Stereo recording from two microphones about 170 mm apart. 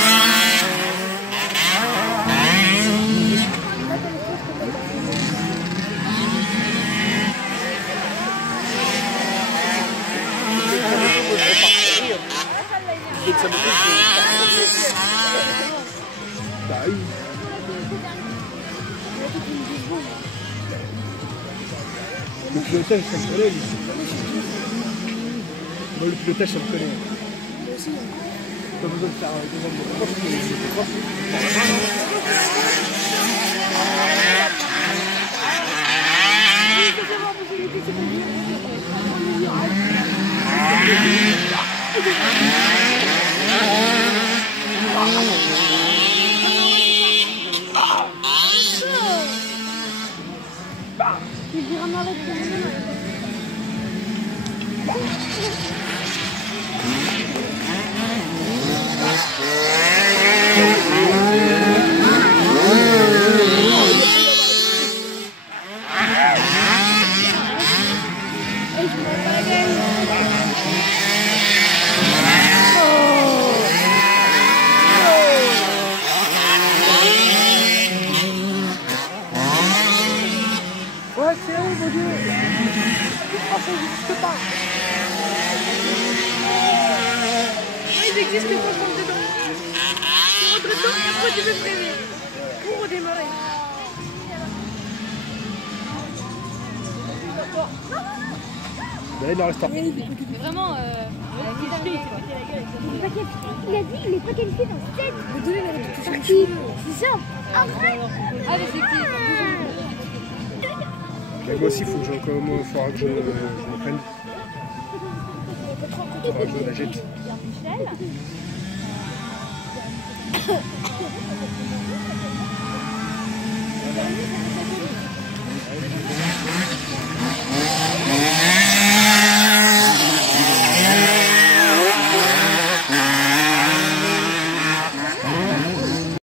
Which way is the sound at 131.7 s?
10° left (ahead or behind).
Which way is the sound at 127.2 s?
5° left (ahead or behind).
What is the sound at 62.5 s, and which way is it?
Vehicle, 25° right (ahead or behind).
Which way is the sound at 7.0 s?
10° right (ahead or behind).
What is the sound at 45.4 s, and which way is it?
Vehicle, 30° right (ahead or behind).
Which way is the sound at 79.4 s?
20° right (ahead or behind).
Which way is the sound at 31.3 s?
5° right (ahead or behind).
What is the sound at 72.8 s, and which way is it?
Music, 40° left (ahead or behind).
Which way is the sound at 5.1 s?
20° right (ahead or behind).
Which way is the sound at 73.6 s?
60° right (ahead or behind).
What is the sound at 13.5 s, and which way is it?
Vehicle, 10° right (ahead or behind).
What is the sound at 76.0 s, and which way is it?
Chainsaw, 40° right (ahead or behind).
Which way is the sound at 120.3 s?
45° left (ahead or behind).